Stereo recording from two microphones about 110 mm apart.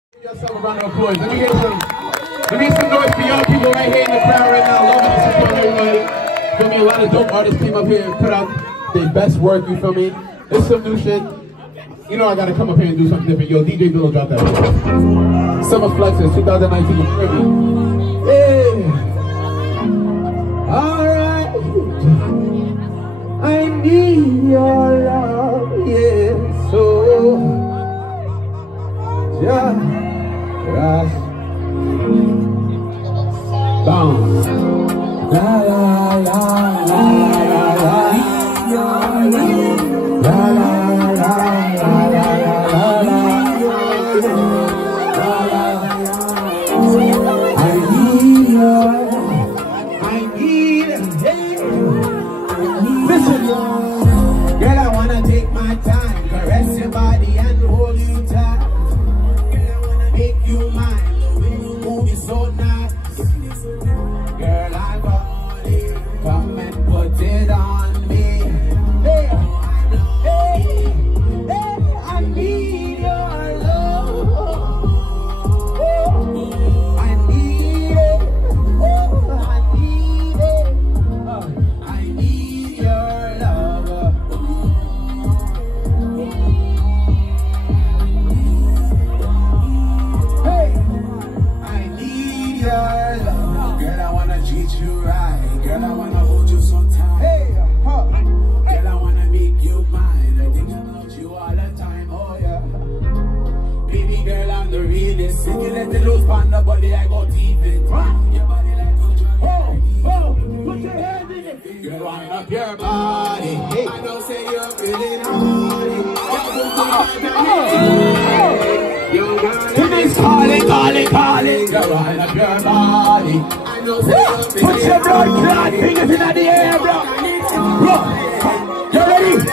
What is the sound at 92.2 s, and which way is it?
Music, 25° right (ahead or behind).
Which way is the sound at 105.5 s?
25° right (ahead or behind).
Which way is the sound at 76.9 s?
15° right (ahead or behind).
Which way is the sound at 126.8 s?
25° right (ahead or behind).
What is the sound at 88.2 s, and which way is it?
Music, 50° right (ahead or behind).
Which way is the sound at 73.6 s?
50° left (ahead or behind).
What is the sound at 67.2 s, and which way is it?
Music, 50° right (ahead or behind).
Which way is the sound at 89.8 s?
15° right (ahead or behind).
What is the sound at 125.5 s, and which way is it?
Music, 50° right (ahead or behind).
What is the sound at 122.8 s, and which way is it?
Speech, 45° right (ahead or behind).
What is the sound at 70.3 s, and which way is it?
Music, 5° left (ahead or behind).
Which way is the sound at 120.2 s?
15° left (ahead or behind).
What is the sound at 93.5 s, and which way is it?
Music, 45° right (ahead or behind).